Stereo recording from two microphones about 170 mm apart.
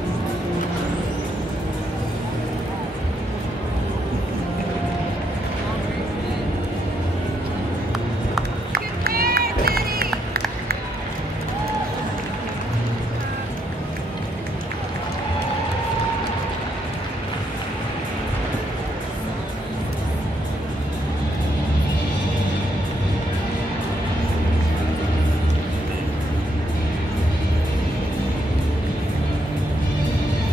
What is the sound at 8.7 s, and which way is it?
Run, 60° right (ahead or behind).